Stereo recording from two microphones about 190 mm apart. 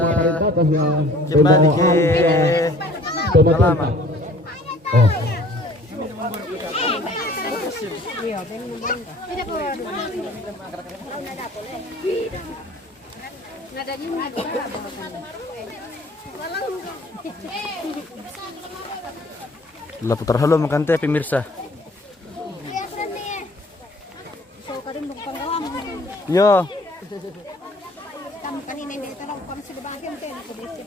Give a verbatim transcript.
Kembali ke pengalaman. Oh. Lah putar halo makan teh pemirsa. Yo.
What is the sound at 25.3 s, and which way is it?
Chatter, 25° left (ahead or behind).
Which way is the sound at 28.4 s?
40° left (ahead or behind).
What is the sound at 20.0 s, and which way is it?
Speech, 15° left (ahead or behind).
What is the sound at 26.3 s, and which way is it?
Speech, 15° left (ahead or behind).